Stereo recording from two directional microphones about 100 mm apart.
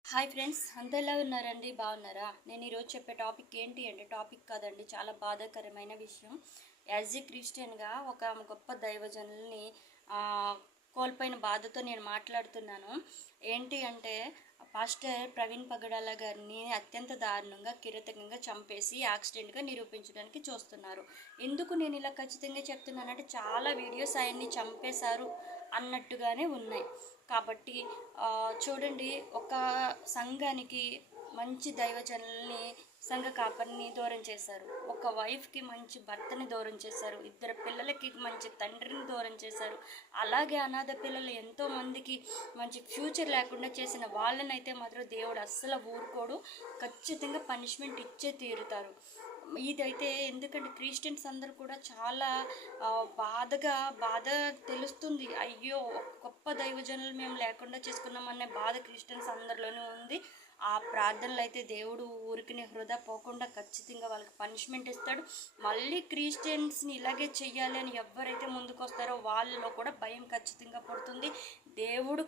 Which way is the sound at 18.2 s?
35° left (ahead or behind).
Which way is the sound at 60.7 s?
35° left (ahead or behind).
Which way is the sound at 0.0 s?
35° left (ahead or behind).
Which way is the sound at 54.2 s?
35° left (ahead or behind).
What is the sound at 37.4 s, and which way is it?
A woman's voice, 30° left (ahead or behind).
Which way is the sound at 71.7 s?
25° left (ahead or behind).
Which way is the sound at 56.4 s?
35° left (ahead or behind).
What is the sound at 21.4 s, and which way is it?
A woman's voice, 30° left (ahead or behind).